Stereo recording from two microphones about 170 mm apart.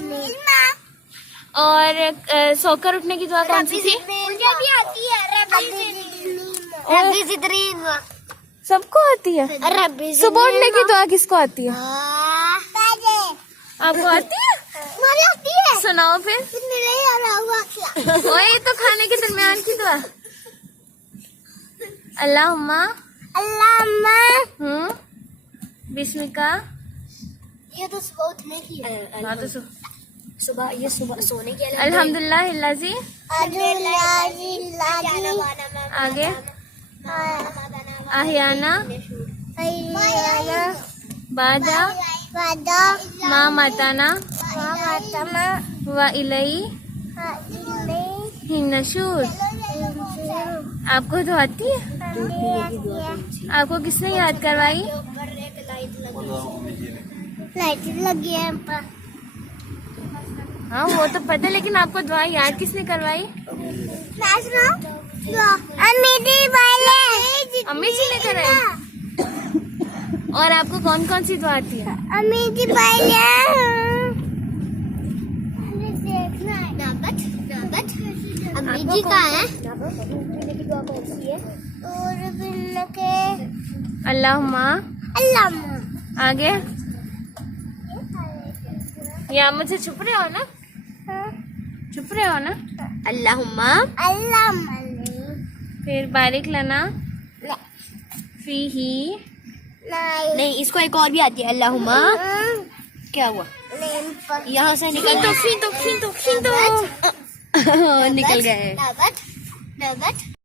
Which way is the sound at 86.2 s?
10° left (ahead or behind).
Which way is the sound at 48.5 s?
20° left (ahead or behind).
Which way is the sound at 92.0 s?
5° right (ahead or behind).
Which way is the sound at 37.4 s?
35° left (ahead or behind).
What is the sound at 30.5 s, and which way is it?
A woman's voice, 50° left (ahead or behind).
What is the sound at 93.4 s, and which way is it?
Speech, 30° left (ahead or behind).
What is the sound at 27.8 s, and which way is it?
Speech, 35° left (ahead or behind).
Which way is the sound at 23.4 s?
Centre (ahead or behind).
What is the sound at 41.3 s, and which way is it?
Speech, 20° left (ahead or behind).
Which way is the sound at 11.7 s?
20° right (ahead or behind).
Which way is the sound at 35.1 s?
40° left (ahead or behind).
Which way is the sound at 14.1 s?
20° left (ahead or behind).